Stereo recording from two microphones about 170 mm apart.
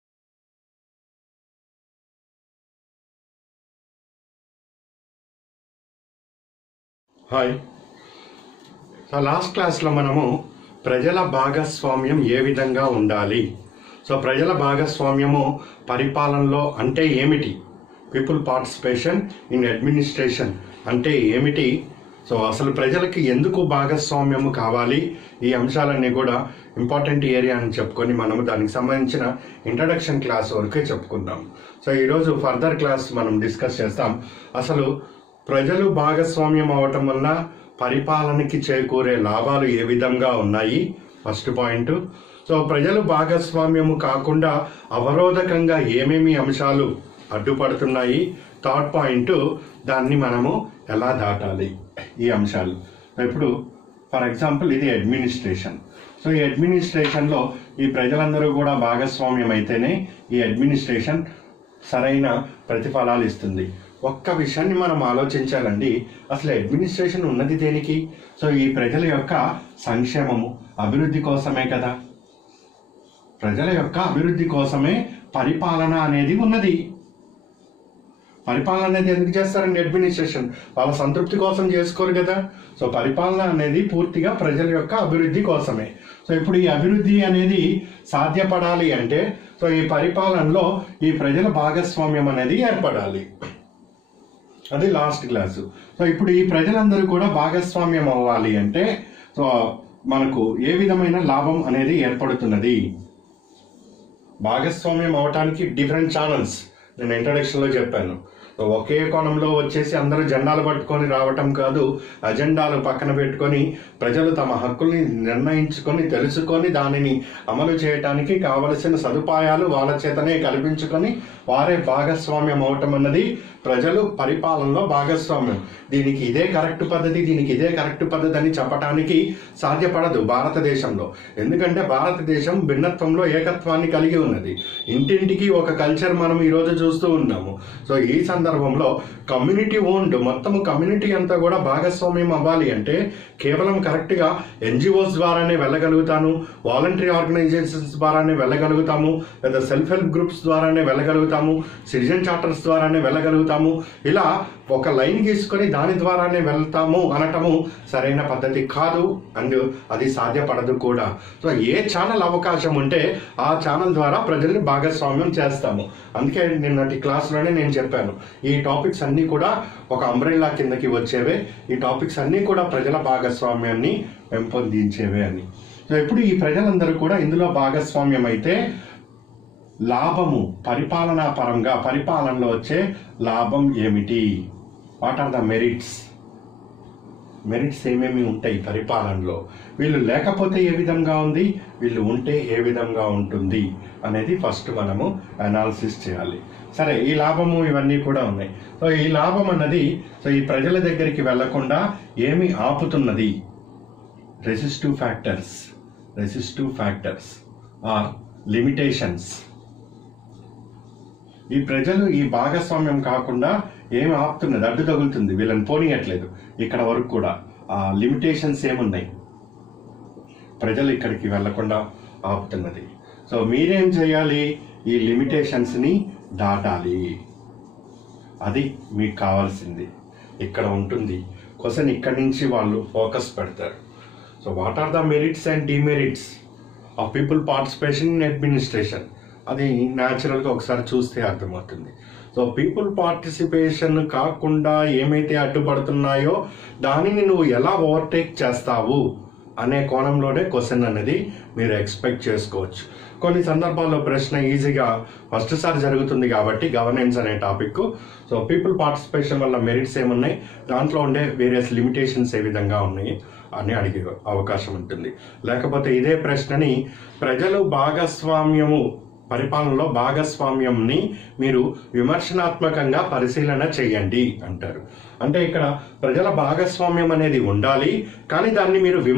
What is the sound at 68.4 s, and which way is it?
A man's voice, 15° right (ahead or behind).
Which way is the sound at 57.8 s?
15° right (ahead or behind).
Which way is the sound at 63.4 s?
10° right (ahead or behind).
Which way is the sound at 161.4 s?
5° right (ahead or behind).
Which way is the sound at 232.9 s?
30° right (ahead or behind).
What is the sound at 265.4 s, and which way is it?
Speech, 10° left (ahead or behind).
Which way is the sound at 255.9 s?
10° left (ahead or behind).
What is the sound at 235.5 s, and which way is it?
Speech, 20° right (ahead or behind).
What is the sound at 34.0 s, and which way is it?
Speech, 5° right (ahead or behind).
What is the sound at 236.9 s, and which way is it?
Speech, 5° right (ahead or behind).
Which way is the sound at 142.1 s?
15° right (ahead or behind).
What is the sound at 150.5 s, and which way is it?
A man's voice, 10° right (ahead or behind).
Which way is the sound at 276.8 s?
10° left (ahead or behind).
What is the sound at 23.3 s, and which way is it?
A man's voice, centre (ahead or behind).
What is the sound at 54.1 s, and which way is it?
A man's voice, 15° right (ahead or behind).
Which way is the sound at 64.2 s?
25° right (ahead or behind).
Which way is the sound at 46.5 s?
10° right (ahead or behind).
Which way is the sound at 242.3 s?
10° left (ahead or behind).